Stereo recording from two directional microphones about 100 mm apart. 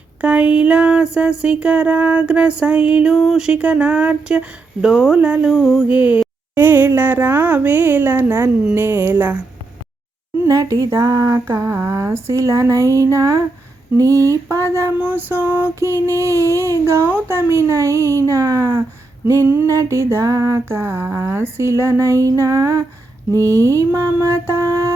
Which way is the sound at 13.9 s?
30° right (ahead or behind).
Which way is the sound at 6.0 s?
15° right (ahead or behind).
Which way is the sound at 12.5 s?
30° right (ahead or behind).